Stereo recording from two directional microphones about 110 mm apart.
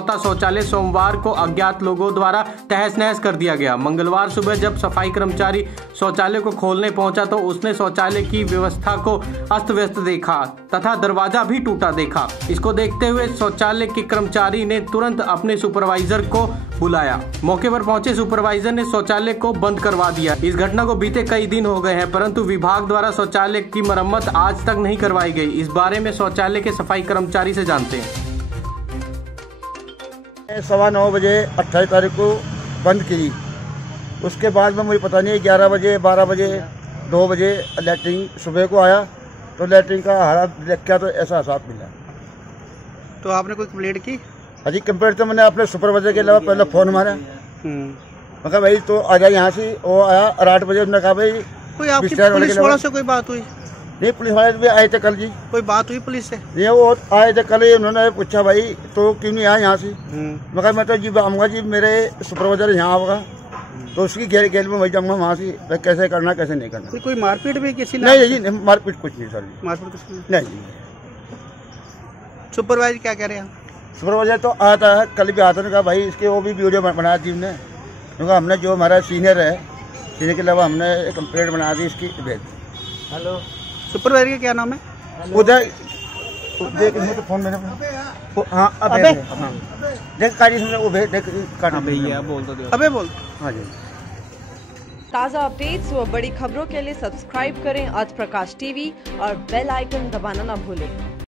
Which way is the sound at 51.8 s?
5° left (ahead or behind).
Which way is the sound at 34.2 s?
30° left (ahead or behind).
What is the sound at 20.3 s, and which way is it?
Speech, 10° right (ahead or behind).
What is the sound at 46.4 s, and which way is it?
A man's voice, 30° left (ahead or behind).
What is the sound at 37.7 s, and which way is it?
A man's voice, 20° left (ahead or behind).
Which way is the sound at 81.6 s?
40° left (ahead or behind).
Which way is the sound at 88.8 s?
10° left (ahead or behind).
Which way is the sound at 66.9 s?
20° right (ahead or behind).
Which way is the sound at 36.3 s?
50° left (ahead or behind).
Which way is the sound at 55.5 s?
Centre (ahead or behind).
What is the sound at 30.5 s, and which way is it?
A man's voice, 30° left (ahead or behind).